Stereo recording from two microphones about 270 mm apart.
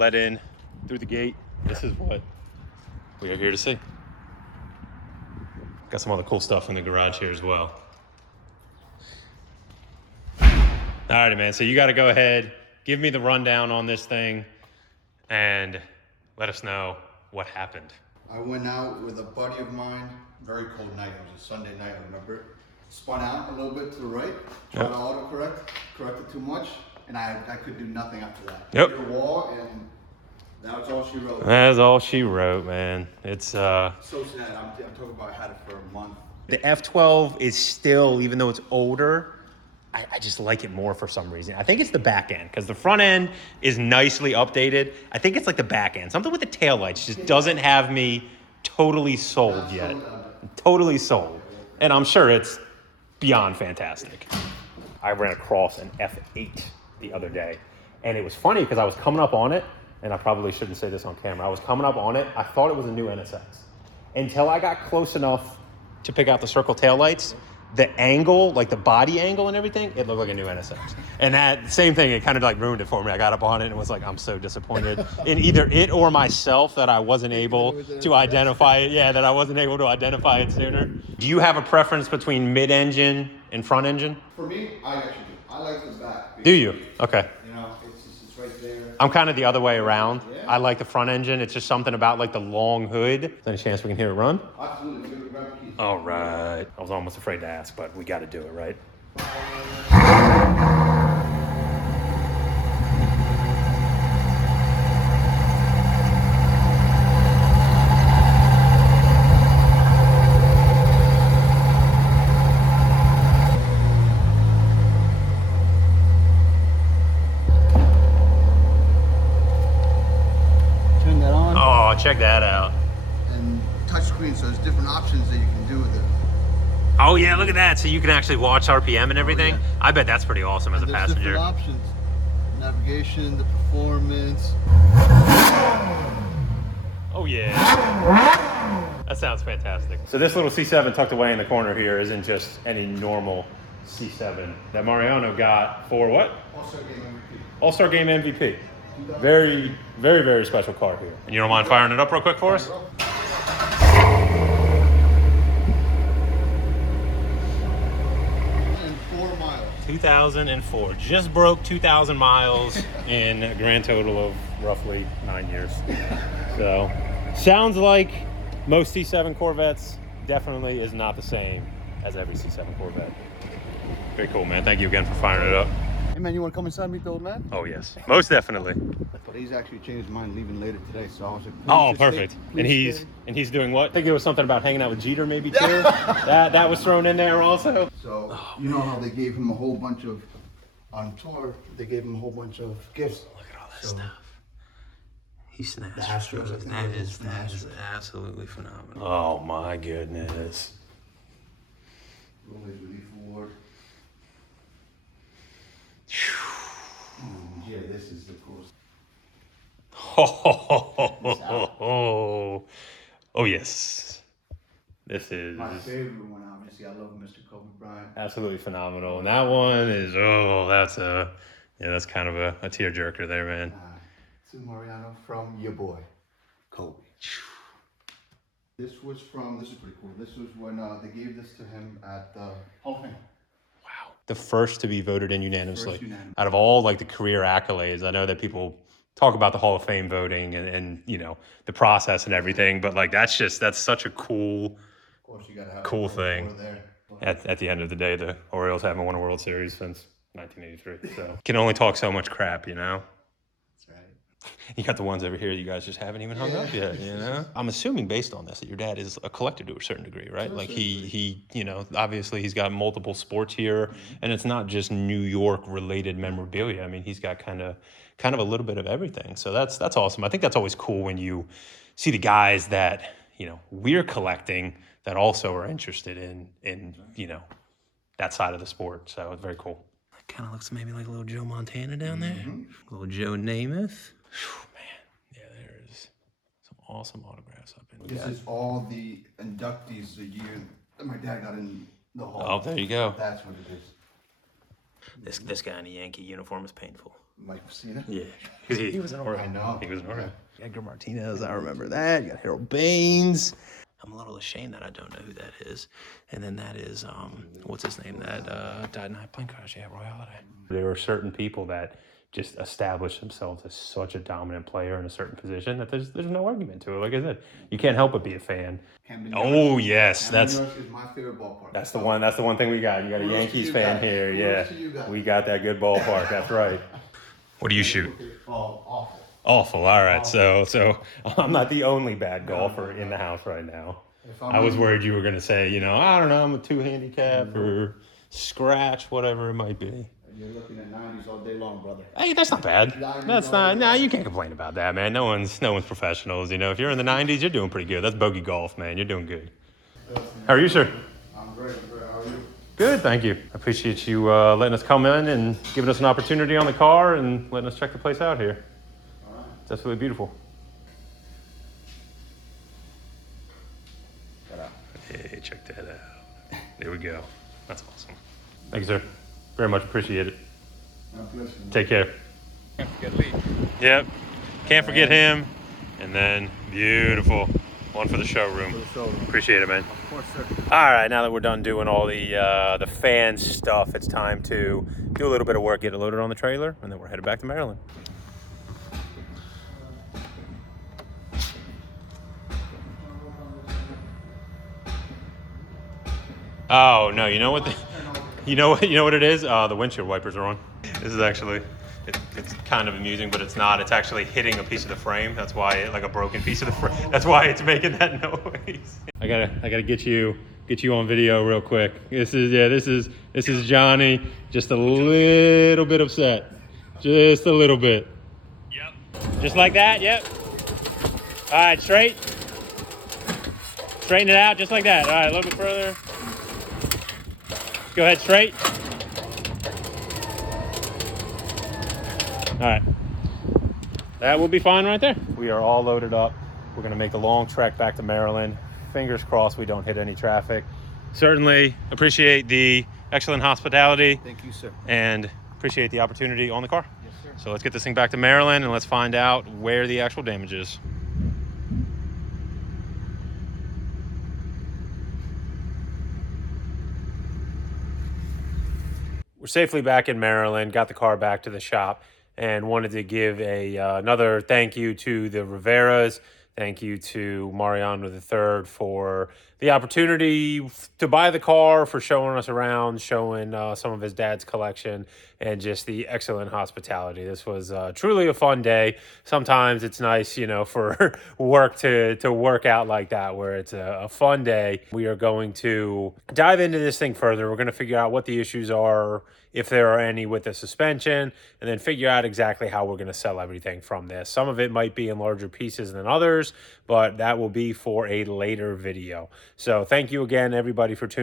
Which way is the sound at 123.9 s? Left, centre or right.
Centre.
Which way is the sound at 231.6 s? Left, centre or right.
Centre.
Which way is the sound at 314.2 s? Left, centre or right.
Centre.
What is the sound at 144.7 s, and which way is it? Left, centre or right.
Speech, left.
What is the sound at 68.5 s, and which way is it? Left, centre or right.
Speech, centre.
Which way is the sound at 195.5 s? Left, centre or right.
Centre.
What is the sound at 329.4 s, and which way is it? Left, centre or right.
Speech, centre.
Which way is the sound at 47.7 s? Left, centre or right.
Centre.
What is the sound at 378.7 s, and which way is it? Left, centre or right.
Speech, right.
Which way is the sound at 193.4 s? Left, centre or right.
Centre.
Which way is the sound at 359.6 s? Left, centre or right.
Centre.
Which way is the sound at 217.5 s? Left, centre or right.
Centre.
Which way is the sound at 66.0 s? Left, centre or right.
Left.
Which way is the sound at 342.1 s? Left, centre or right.
Centre.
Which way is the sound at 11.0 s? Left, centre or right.
Left.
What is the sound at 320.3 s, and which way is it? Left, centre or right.
A man's voice, left.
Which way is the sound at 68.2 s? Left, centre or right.
Left.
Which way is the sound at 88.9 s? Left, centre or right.
Centre.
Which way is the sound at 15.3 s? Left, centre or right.
Centre.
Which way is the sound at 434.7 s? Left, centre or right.
Centre.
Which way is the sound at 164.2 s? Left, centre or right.
Centre.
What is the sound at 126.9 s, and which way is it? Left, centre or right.
Speech, centre.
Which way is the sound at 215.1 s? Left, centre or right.
Centre.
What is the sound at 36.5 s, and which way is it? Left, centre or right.
Speech, centre.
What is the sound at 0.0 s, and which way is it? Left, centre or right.
Speech, left.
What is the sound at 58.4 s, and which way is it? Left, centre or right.
Speech, centre.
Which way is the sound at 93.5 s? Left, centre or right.
Centre.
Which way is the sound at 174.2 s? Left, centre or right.
Left.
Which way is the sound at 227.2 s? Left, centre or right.
Centre.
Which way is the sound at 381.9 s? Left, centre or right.
Centre.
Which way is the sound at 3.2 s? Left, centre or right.
Centre.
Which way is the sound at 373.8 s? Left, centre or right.
Centre.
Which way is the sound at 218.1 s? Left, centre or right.
Centre.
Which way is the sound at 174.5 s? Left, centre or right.
Centre.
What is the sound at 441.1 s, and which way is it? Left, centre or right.
Speech, left.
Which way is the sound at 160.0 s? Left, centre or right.
Left.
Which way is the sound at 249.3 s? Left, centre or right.
Right.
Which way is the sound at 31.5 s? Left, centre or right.
Centre.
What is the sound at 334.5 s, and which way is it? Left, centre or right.
Speech, left.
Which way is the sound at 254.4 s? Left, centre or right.
Centre.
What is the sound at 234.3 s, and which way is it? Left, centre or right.
Speech, centre.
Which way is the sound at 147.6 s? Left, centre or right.
Left.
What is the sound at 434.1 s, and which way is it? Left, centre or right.
Speech, centre.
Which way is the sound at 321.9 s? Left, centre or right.
Centre.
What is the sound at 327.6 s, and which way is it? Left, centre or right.
Speech, centre.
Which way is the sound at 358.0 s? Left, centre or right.
Centre.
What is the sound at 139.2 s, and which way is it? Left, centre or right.
Speech, centre.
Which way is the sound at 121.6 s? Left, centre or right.
Centre.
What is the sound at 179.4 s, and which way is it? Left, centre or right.
Speech, left.